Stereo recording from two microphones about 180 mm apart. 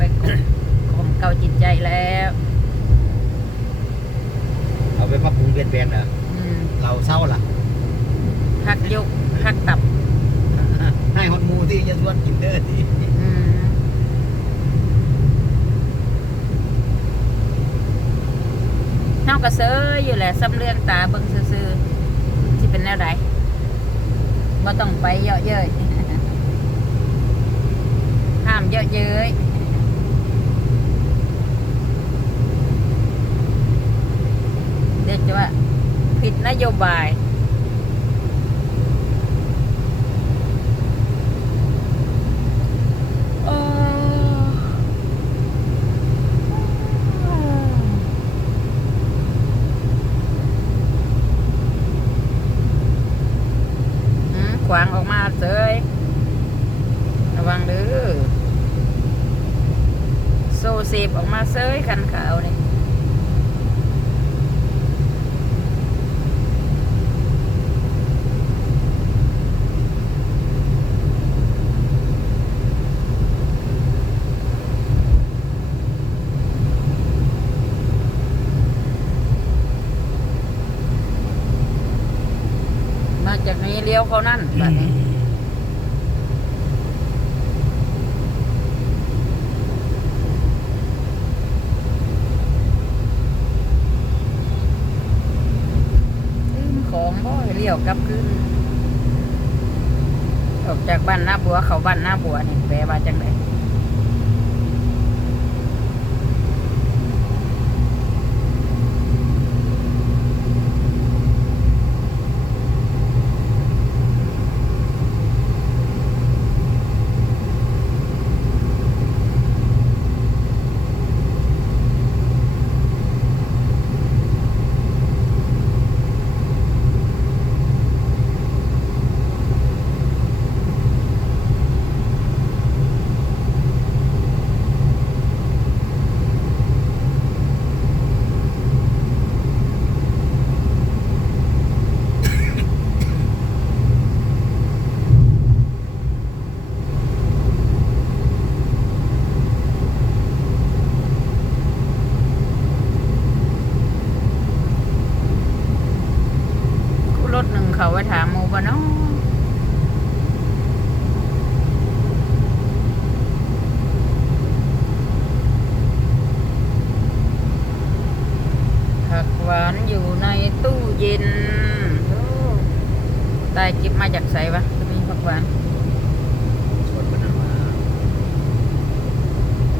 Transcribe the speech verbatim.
ข่มเกาจิตใจแล้วเอาไปปรับปรุงเปลี่ยนแปลงนะเราเศร้าล่ะหักยกหักตับให้ฮอตมูที่จะชวนกินเด้อที่เน่ากระเซออยู่แหละซ้ำเรื่องตาเบิ้งซื่อๆที่เป็นแนวใดบ่ต้องไปเยอะเย้ยห้ามเยอะเย้ยเดี๋ยวจะว่าผิดนโยบายขวางออกมาเสยระวังดื้อโซเซฟออกมาเสยคันขาวนี่จากนี้เลี้ยวเขานั่นแบบนี้ของบ่เลี้ยวกลับขึ้นออกจากบ้านหน้าบัวเขาบ้านหน้าบัวนี่แปลว่าจังไดเขาไปถามหมูบ้านน้องผักหวานอยู่ในตู้เย็นตายจิบมาจากใส่ปะจะมีผักหวาน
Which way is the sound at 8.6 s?
5° left (ahead or behind).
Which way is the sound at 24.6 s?
15° left (ahead or behind).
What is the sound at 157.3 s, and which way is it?
Speech, centre (ahead or behind).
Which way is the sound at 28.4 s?
10° left (ahead or behind).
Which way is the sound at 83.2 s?
20° left (ahead or behind).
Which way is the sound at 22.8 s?
5° left (ahead or behind).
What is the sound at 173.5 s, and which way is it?
Speech, centre (ahead or behind).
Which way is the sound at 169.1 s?
10° left (ahead or behind).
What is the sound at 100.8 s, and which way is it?
Speech, 10° left (ahead or behind).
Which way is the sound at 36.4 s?
5° left (ahead or behind).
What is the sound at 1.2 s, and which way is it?
Vehicle, 5° left (ahead or behind).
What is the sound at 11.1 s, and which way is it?
Vehicle, 65° right (ahead or behind).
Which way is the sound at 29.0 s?
20° left (ahead or behind).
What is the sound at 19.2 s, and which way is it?
Speech, 10° left (ahead or behind).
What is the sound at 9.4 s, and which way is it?
Speech, 5° left (ahead or behind).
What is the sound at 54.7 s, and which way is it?
Vehicle, 15° left (ahead or behind).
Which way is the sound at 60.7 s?
10° left (ahead or behind).